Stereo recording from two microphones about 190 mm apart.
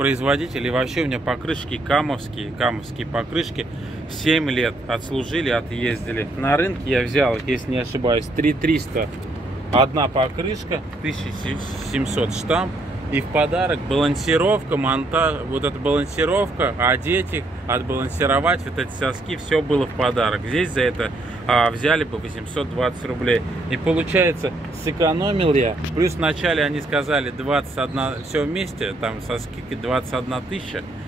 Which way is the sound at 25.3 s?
35° right (ahead or behind).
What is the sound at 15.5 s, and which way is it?
Speech, 10° right (ahead or behind).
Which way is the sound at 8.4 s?
50° right (ahead or behind).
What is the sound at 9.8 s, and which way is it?
Speech, 25° right (ahead or behind).